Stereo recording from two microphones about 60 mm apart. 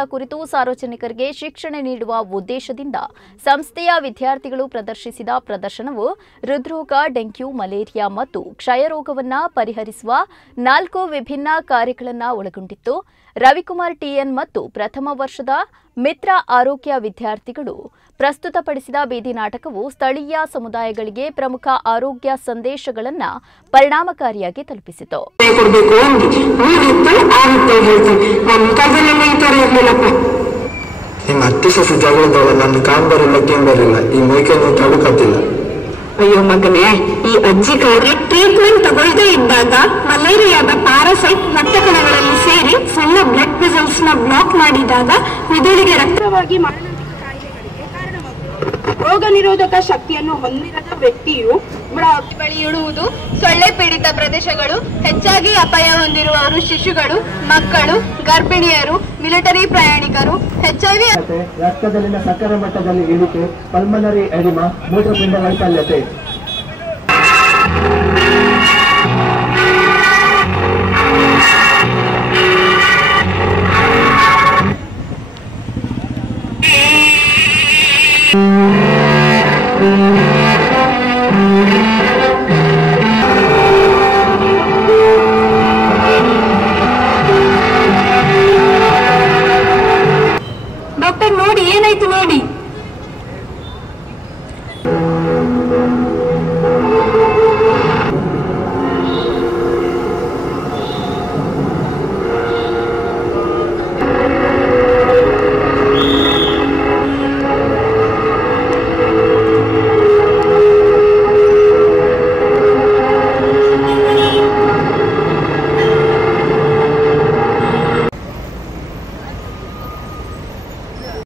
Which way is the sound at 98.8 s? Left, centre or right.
Centre.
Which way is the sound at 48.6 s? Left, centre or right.
Left.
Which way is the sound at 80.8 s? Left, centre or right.
Right.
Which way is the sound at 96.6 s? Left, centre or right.
Centre.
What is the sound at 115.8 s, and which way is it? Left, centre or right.
Vehicle, centre.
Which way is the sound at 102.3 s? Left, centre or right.
Centre.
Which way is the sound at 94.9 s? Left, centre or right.
Left.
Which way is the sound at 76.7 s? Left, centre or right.
Centre.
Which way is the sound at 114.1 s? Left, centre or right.
Centre.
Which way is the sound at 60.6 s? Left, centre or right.
Left.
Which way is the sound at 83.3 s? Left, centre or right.
Left.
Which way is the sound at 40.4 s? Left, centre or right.
Left.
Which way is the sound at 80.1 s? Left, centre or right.
Right.